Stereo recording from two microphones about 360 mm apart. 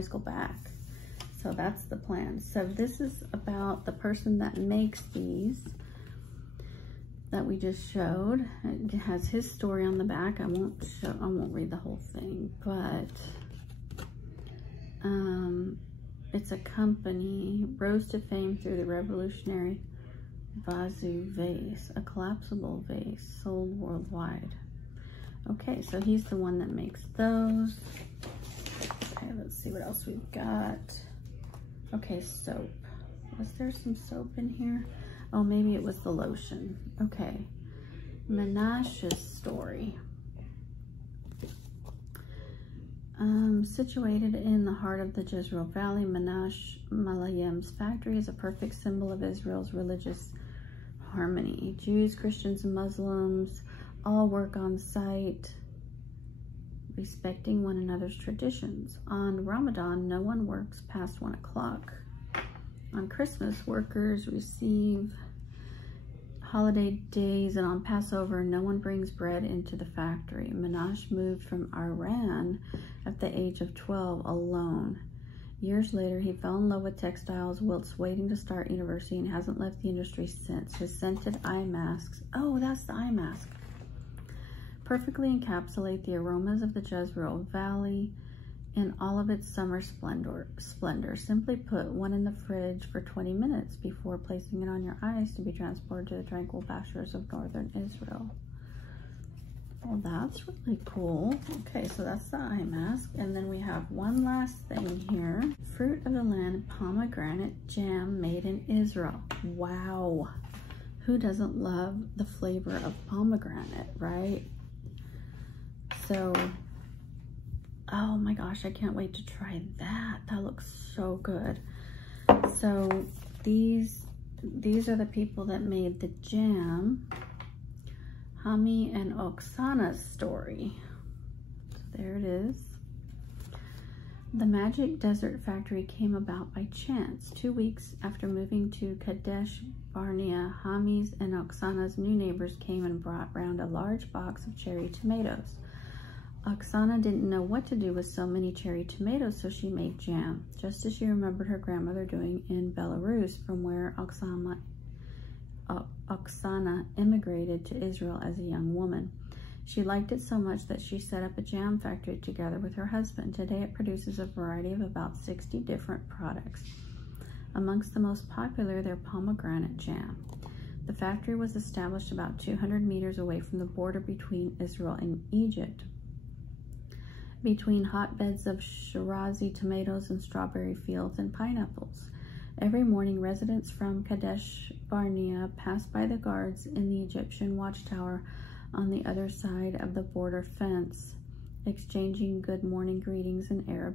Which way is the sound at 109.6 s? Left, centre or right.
Centre.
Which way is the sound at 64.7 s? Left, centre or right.
Centre.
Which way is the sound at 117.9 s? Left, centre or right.
Centre.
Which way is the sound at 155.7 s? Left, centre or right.
Centre.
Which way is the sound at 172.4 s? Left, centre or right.
Centre.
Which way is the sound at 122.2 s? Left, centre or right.
Centre.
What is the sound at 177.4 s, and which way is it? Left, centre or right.
A woman's voice, centre.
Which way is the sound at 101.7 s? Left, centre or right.
Centre.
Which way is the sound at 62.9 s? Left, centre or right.
Centre.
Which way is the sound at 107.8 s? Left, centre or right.
Centre.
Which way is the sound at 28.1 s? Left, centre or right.
Centre.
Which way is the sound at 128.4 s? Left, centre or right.
Centre.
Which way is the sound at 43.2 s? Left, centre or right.
Centre.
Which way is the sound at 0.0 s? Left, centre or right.
Centre.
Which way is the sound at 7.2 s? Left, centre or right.
Centre.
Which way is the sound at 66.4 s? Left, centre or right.
Centre.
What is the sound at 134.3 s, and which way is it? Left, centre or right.
A woman's voice, centre.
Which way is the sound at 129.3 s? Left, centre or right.
Centre.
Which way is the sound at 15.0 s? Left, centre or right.
Centre.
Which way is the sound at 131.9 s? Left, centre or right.
Centre.